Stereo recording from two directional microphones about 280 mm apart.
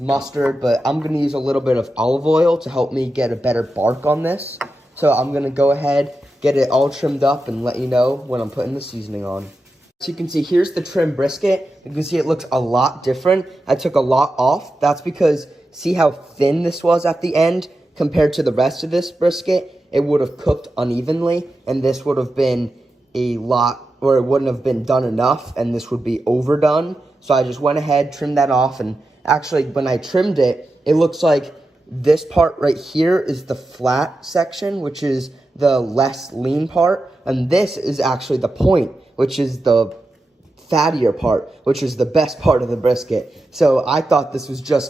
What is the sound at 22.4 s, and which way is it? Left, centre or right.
Speech, centre.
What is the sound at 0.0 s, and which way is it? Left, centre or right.
Speech, centre.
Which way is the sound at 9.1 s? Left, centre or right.
Centre.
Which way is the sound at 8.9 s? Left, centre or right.
Centre.